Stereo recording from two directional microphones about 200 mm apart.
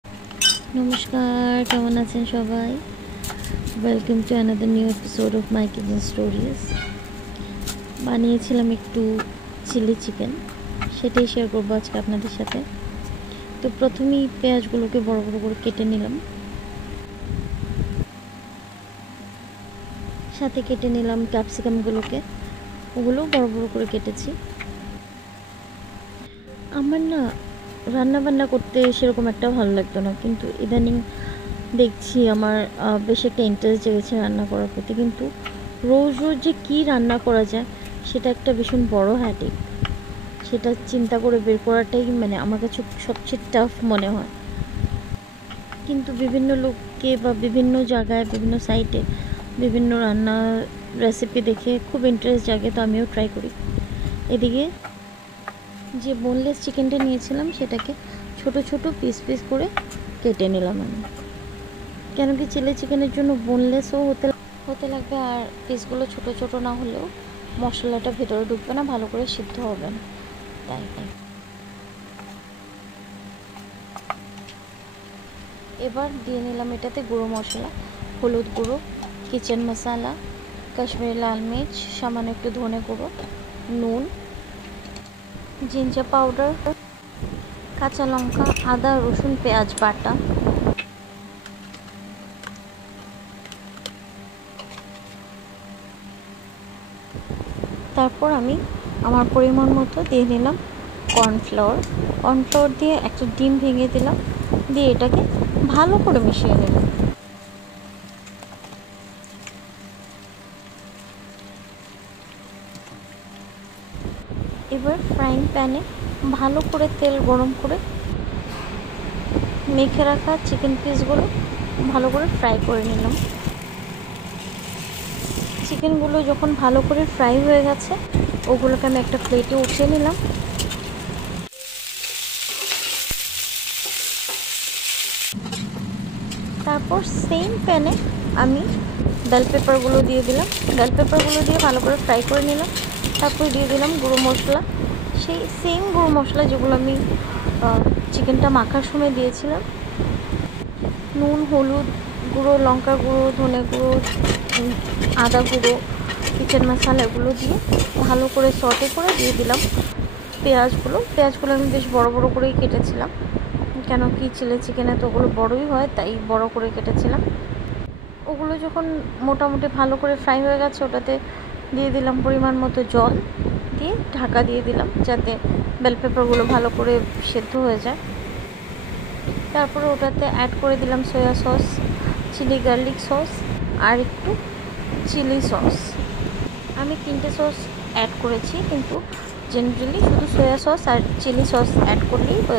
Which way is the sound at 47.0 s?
15° right (ahead or behind).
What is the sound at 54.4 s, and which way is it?
Speech, 15° right (ahead or behind).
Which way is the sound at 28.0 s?
20° right (ahead or behind).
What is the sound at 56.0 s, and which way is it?
Speech, 20° right (ahead or behind).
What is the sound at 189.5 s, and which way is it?
Speech, 20° right (ahead or behind).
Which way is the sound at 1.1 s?
25° right (ahead or behind).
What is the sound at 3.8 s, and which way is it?
Speech, 25° right (ahead or behind).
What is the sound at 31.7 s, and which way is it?
Speech, 15° right (ahead or behind).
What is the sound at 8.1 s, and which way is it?
Speech, 20° right (ahead or behind).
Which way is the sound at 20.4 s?
20° right (ahead or behind).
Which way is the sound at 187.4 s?
20° right (ahead or behind).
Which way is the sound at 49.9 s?
15° right (ahead or behind).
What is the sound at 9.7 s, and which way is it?
Speech, 20° right (ahead or behind).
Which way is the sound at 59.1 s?
15° right (ahead or behind).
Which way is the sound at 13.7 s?
20° right (ahead or behind).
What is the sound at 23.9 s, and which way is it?
Speech, 20° right (ahead or behind).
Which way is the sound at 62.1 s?
20° right (ahead or behind).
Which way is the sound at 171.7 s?
20° right (ahead or behind).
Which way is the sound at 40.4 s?
20° right (ahead or behind).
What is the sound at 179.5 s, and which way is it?
Speech, 20° right (ahead or behind).